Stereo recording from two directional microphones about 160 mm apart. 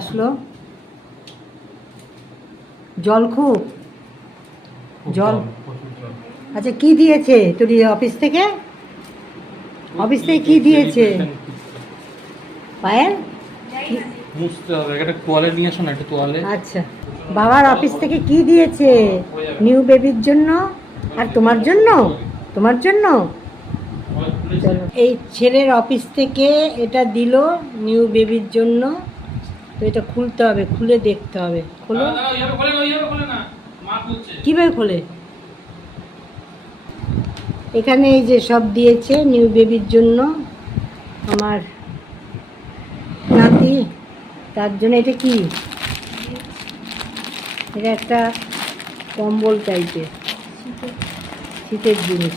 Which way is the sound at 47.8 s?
10° right (ahead or behind).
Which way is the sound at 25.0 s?
5° left (ahead or behind).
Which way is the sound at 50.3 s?
Centre (ahead or behind).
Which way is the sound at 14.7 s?
15° left (ahead or behind).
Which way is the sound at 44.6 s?
10° right (ahead or behind).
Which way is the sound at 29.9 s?
Centre (ahead or behind).